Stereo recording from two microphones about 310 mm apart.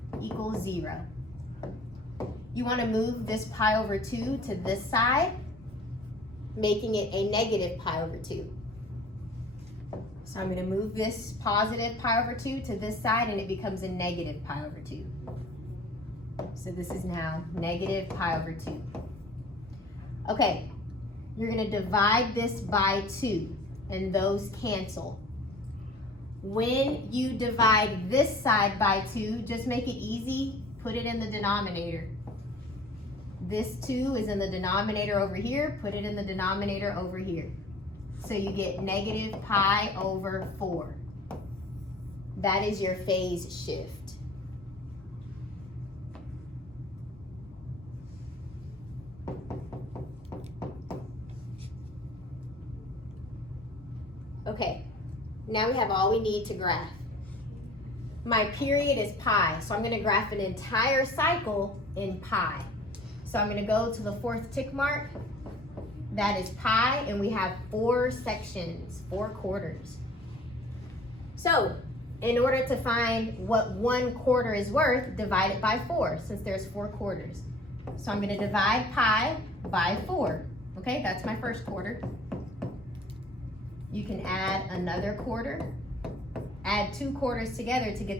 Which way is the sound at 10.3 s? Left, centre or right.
Centre.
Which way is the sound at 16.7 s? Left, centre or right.
Centre.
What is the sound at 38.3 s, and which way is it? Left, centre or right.
A woman's voice, centre.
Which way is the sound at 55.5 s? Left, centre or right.
Centre.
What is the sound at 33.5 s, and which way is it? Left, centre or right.
A woman's voice, centre.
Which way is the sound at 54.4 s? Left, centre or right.
Centre.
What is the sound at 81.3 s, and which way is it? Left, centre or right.
A woman's voice, centre.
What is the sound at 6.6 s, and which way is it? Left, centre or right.
A woman's voice, centre.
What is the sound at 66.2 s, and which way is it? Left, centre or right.
A woman's voice, centre.